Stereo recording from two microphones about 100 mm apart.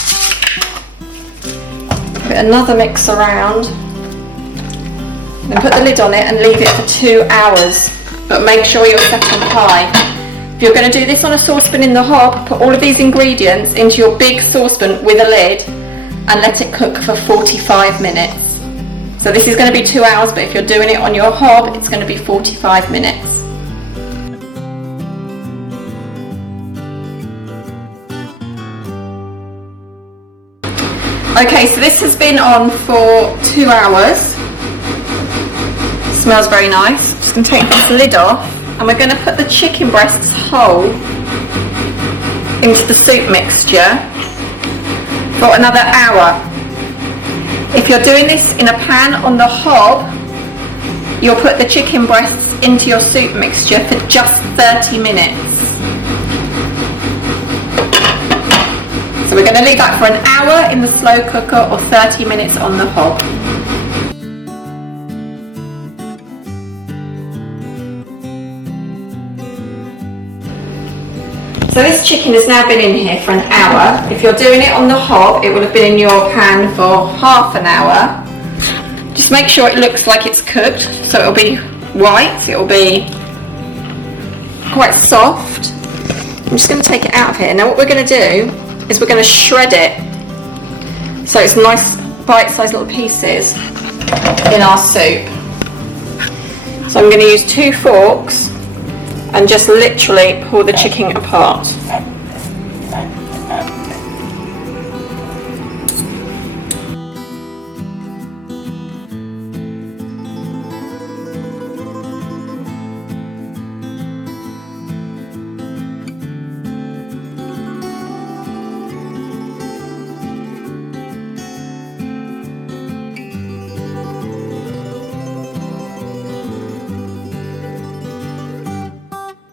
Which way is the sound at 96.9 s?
20° right (ahead or behind).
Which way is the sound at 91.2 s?
15° right (ahead or behind).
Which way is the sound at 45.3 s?
20° right (ahead or behind).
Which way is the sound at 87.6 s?
15° right (ahead or behind).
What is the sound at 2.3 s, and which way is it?
Music, 20° right (ahead or behind).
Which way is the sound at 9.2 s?
15° right (ahead or behind).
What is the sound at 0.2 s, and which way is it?
Music, 15° right (ahead or behind).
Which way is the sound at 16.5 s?
15° right (ahead or behind).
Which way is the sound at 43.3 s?
25° right (ahead or behind).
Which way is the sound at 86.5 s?
15° right (ahead or behind).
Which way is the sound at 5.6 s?
15° right (ahead or behind).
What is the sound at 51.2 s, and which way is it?
A woman's voice, 20° right (ahead or behind).